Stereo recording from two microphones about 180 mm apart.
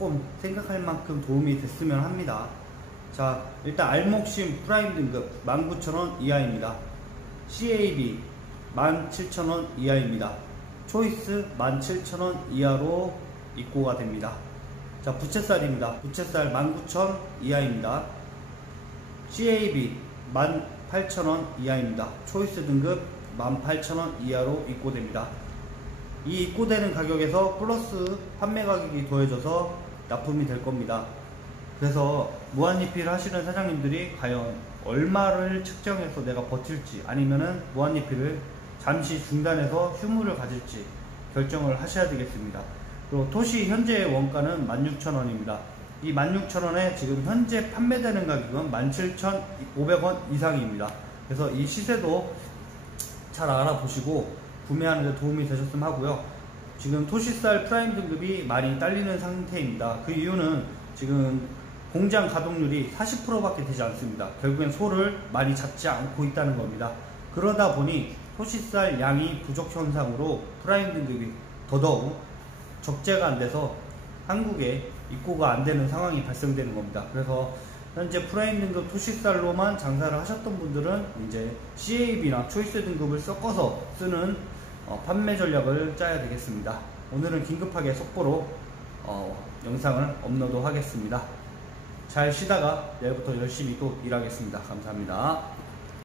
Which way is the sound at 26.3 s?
20° right (ahead or behind).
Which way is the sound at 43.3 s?
15° right (ahead or behind).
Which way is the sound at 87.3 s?
20° right (ahead or behind).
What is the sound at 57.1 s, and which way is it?
A man's voice, 15° right (ahead or behind).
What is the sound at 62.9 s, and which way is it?
A man's voice, 15° right (ahead or behind).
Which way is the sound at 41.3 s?
15° right (ahead or behind).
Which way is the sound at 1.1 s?
15° right (ahead or behind).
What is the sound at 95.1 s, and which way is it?
Speech, 20° right (ahead or behind).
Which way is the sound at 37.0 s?
15° right (ahead or behind).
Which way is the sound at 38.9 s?
15° right (ahead or behind).